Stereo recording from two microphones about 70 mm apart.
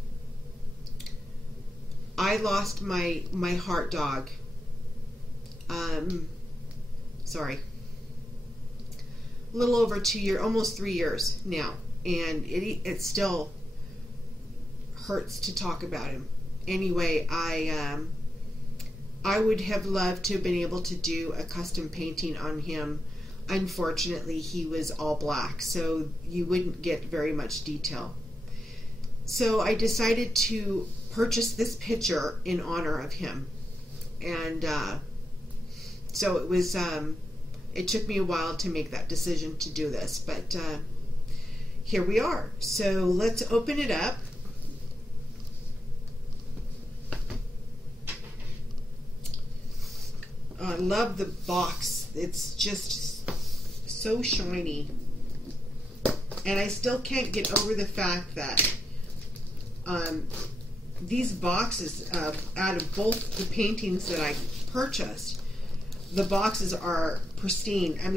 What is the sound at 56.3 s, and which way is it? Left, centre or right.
Speech, centre.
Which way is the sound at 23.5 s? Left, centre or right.
Centre.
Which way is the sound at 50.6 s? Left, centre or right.
Centre.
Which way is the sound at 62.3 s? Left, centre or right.
Centre.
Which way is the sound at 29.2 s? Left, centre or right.
Centre.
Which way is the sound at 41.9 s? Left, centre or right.
Centre.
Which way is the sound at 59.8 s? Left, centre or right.
Centre.